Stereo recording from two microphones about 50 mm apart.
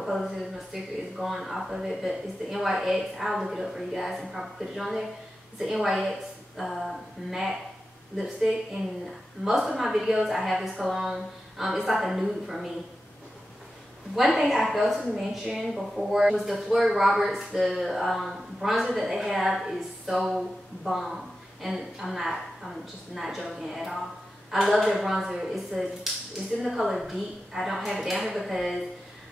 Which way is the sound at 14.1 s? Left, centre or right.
Centre.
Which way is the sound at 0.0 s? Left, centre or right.
Centre.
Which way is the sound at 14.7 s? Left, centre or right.
Centre.